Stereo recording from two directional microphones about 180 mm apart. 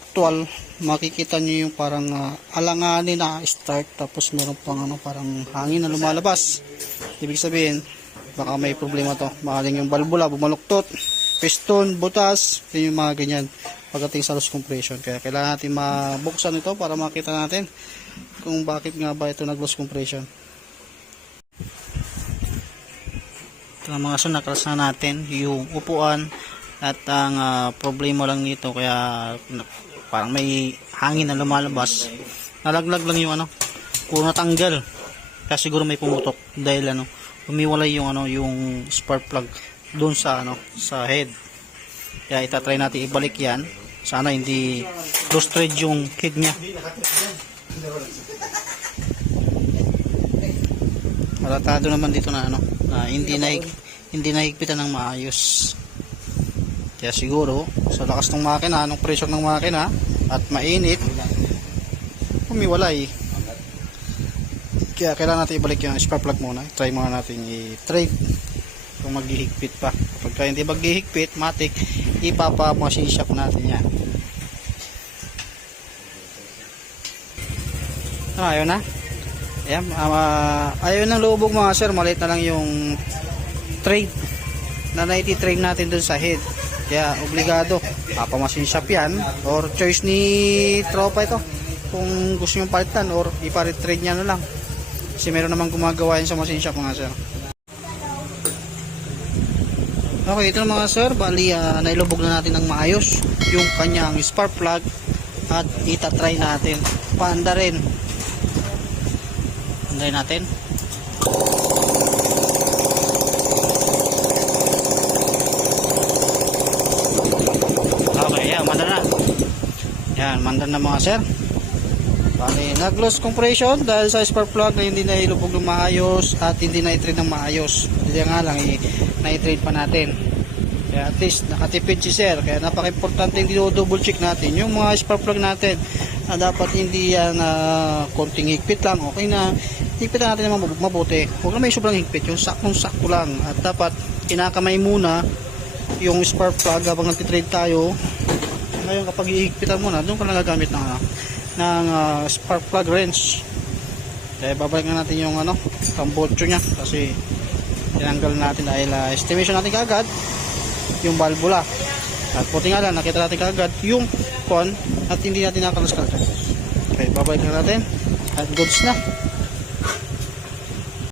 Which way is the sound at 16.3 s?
25° right (ahead or behind).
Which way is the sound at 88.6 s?
15° right (ahead or behind).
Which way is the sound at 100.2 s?
10° right (ahead or behind).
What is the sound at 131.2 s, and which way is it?
Speech, 10° right (ahead or behind).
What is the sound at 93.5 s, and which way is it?
Music, 10° right (ahead or behind).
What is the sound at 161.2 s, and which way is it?
Speech, 5° right (ahead or behind).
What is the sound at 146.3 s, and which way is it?
Speech, centre (ahead or behind).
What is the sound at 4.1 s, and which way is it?
Speech, 25° right (ahead or behind).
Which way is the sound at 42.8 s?
Centre (ahead or behind).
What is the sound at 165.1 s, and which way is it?
Speech, 5° right (ahead or behind).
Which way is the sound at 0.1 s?
Centre (ahead or behind).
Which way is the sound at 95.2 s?
5° right (ahead or behind).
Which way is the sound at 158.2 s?
10° right (ahead or behind).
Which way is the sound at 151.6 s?
5° right (ahead or behind).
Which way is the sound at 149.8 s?
5° right (ahead or behind).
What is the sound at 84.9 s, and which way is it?
Speech, centre (ahead or behind).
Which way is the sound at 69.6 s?
Centre (ahead or behind).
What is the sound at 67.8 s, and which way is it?
Speech, 15° right (ahead or behind).